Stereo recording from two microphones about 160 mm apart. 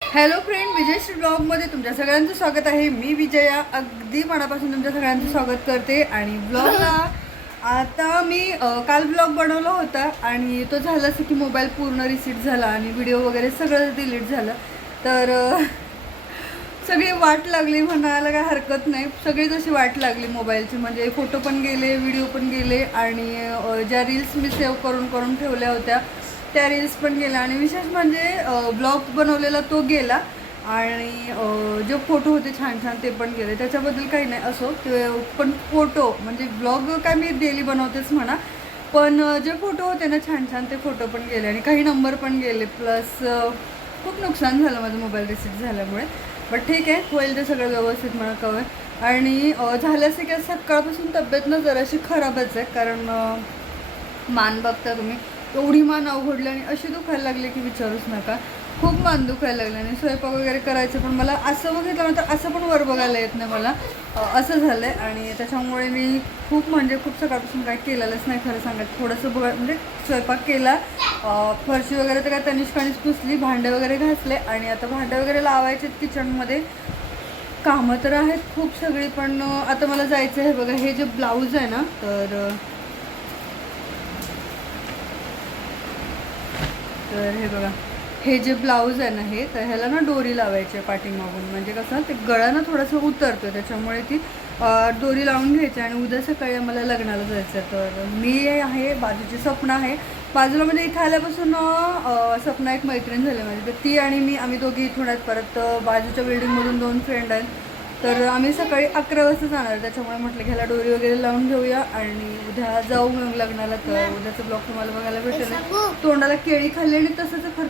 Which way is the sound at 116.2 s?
15° right (ahead or behind).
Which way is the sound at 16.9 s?
5° left (ahead or behind).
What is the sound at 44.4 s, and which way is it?
Speech, centre (ahead or behind).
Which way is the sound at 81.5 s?
Centre (ahead or behind).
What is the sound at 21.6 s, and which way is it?
A woman's voice, 10° left (ahead or behind).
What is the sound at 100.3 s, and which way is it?
A woman's voice, 10° left (ahead or behind).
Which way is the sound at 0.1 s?
5° left (ahead or behind).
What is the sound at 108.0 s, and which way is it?
A woman's voice, 10° left (ahead or behind).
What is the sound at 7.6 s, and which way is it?
A woman's voice, 10° left (ahead or behind).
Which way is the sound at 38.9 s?
5° left (ahead or behind).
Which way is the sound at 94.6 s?
5° left (ahead or behind).